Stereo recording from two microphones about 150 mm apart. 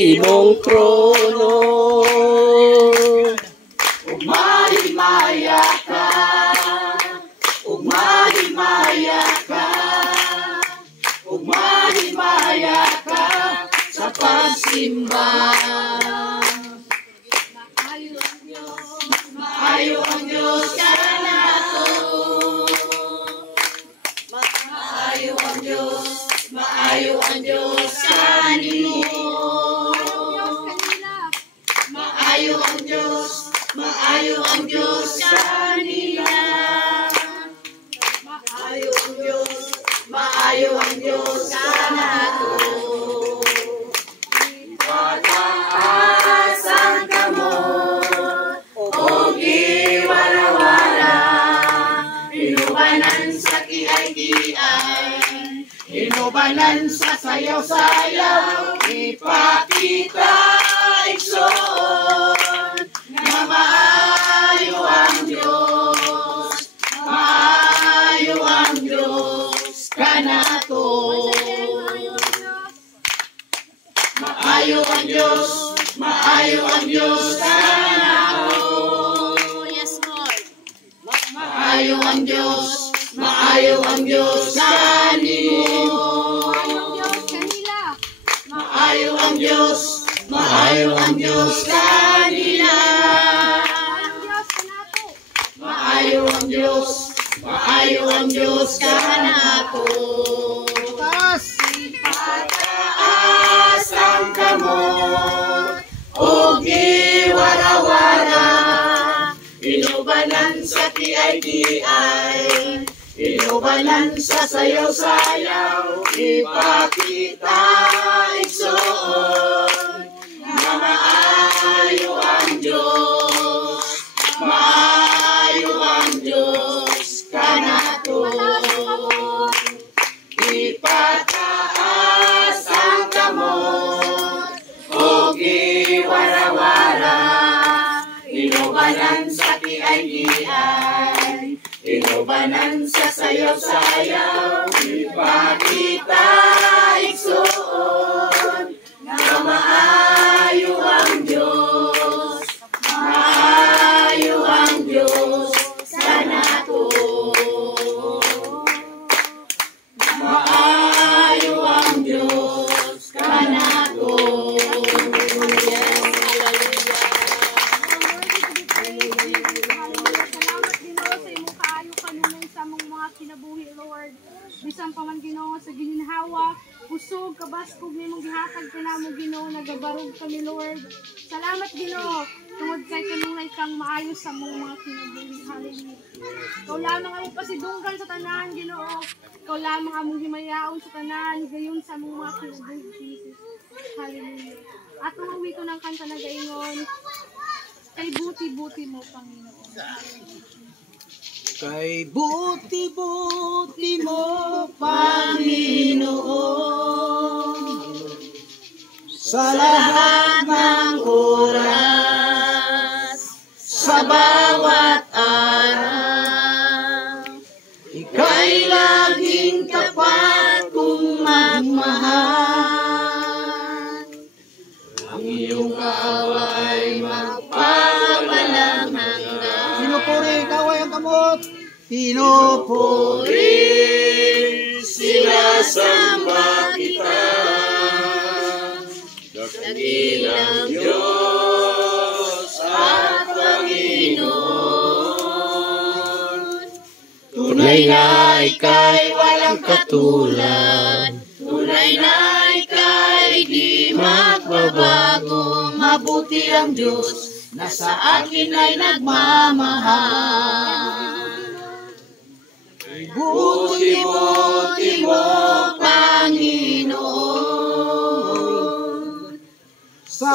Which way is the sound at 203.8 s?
55° right (ahead or behind).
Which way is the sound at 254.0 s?
45° right (ahead or behind).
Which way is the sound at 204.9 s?
45° right (ahead or behind).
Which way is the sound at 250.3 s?
55° right (ahead or behind).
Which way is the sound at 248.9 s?
70° right (ahead or behind).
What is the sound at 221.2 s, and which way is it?
Music, centre (ahead or behind).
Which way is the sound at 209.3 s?
50° right (ahead or behind).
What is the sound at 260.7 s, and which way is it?
Humming, 30° right (ahead or behind).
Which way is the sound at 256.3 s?
40° right (ahead or behind).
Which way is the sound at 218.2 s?
5° right (ahead or behind).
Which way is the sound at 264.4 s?
5° right (ahead or behind).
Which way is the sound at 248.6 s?
25° right (ahead or behind).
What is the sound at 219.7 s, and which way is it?
Choir, centre (ahead or behind).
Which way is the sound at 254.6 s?
40° right (ahead or behind).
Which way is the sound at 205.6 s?
45° right (ahead or behind).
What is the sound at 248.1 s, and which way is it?
Music, 5° right (ahead or behind).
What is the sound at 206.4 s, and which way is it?
Music, 10° right (ahead or behind).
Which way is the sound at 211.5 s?
40° right (ahead or behind).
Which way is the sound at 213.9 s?
40° right (ahead or behind).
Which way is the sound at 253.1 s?
50° right (ahead or behind).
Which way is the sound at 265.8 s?
40° right (ahead or behind).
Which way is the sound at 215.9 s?
20° right (ahead or behind).